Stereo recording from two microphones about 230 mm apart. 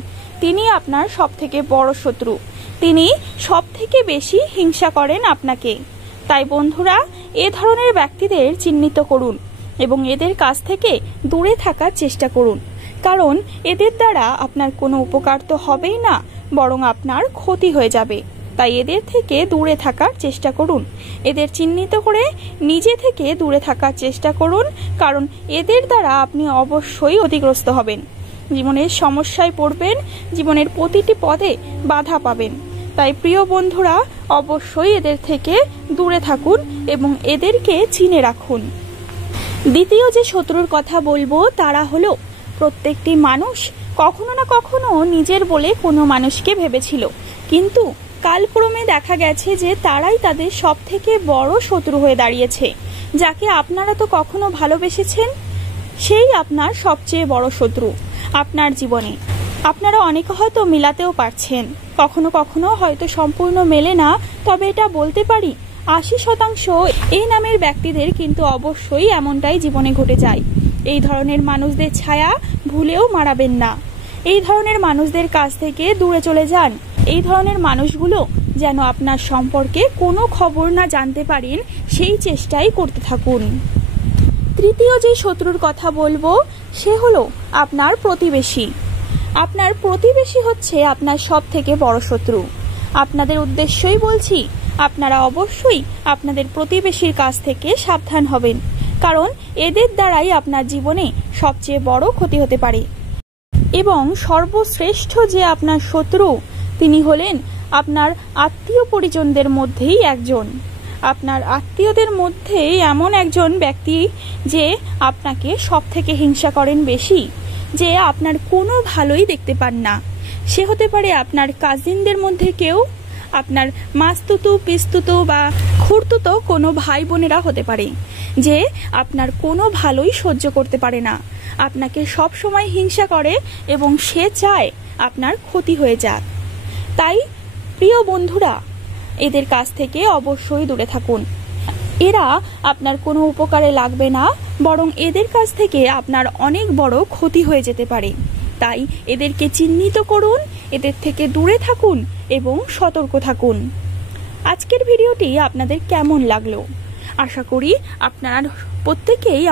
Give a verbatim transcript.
তিনি আপনার সবথেকে বড় শত্রু। তিনি সবথেকে বেশি হিংসা করেন আপনাকে। তাই বন্ধুরা, এ ধরনের ব্যক্তিদের চিহ্নিত করুন এবং এদের কাছ থেকে দূরে থাকার চেষ্টা করুন, কারণ এদের দ্বারা আপনার কোনো উপকার তো হবেই না, বরং আপনার ক্ষতি হয়ে যাবে। তাই এদের থেকে দূরে থাকার চেষ্টা করুন। এদের চিহ্নিত করে নিজে থেকে দূরে থাকার চেষ্টা করুন, কারণ এদের দ্বারা আপনি অবশ্যই ক্ষতিগ্রস্ত হবেন, জীবনের সমস্যায় পড়বেন, জীবনের প্রতিটি পদে বাধা পাবেন। তাই প্রিয় বন্ধুরা, অবশ্যই এদের থেকে দূরে থাকুন এবং এদেরকে চিনে রাখুন। দ্বিতীয় যে শত্রুর কথা বলবো তারা হলো, প্রত্যেকটি মানুষ কখনো না কখনো নিজের বলে কোনো মানুষকে ভেবেছিল, কিন্তু কালক্রমে দেখা গেছে যে তারাই তাদের সব থেকে বড় শত্রু হয়ে দাঁড়িয়েছে। যাকে আপনারা তো কখনো ভালোবেসেছেন, সেই আপনার সবচেয়ে বড় শত্রু আপনার জীবনে। আপনারা অনেকে হয়তো মিলাতেও পারছেন, কখনো কখনো হয়তো সম্পূর্ণ মেলে না, তবে এটা বলতে পারি আশি শতাংশ এই নামের ব্যক্তিদের কিন্তু অবশ্যই এমনটাই জীবনে ঘটে যায়। এই ধরনের মানুষদের ছায়া ভুলেও মারাবেন না। এই ধরনের মানুষদের কাছ থেকে দূরে চলে যান। এই ধরনের মানুষগুলো যেন আপনার সম্পর্কে কোনো খবর না জানতে পারেন, সেই চেষ্টাই করতে থাকুন। তৃতীয় যে শত্রুর কথা বলবো সে হলো আপনার প্রতিবেশী। আপনার প্রতিবেশী হচ্ছে আপনার সব থেকে বড় শত্রু। আপনাদের উদ্দেশ্যই বলছি, আপনারা অবশ্যই আপনাদের প্রতিবেশীর কাছ থেকে সাবধান হবেন, কারণ এদের দ্বারাই আপনার জীবনে সবচেয়ে বড় ক্ষতি হতে পারে। এবং সর্বশ্রেষ্ঠ যে আপনার শত্রু, তিনি হলেন আপনার আত্মীয় পরিজনদের মধ্যেই একজন। আপনার আত্মীয়দের মধ্যে এমন একজন ব্যক্তি যে আপনাকে সব থেকে হিংসা করেন বেশি, যে আপনার কোনো ভালোই দেখতে পান না। সে হতে পারে আপনার কাজিনদের মধ্যে কেউ, আপনার মাস্তুতো পিস্তুতো বা খুড়তুতো কোনো ভাই বোনেরা হতে পারে, যে আপনার কোনো ভালোই সহ্য করতে পারে না, আপনাকে সব সময় হিংসা করে এবং সে চায় আপনার ক্ষতি হয়ে যাক। তাই প্রিয় বন্ধুরা, এদের কাছ থেকে অবশ্যই দূরে থাকুন। এরা আপনার কোনো উপকারে লাগবে না, বরং এদের কাছ থেকে আপনার অনেক বড় ক্ষতি হয়ে যেতে পারে। তাই এদেরকে চিহ্নিত করুন, এদের থেকে দূরে থাকুন এবং সতর্ক থাকুন। আজকের ভিডিওটি আপনাদের কেমন লাগলো? আশা করি আপনারা প্রত্যেকেই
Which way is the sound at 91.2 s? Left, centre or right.
Right.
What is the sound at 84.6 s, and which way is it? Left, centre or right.
A woman's voice, right.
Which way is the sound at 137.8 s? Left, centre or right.
Right.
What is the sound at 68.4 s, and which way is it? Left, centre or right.
A woman's voice, right.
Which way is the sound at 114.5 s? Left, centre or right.
Right.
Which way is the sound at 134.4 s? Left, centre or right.
Right.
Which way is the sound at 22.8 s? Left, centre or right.
Right.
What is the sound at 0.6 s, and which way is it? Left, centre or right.
A woman's voice, right.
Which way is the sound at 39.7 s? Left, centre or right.
Right.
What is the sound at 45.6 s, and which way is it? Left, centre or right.
Speech, centre.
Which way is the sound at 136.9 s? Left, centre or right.
Right.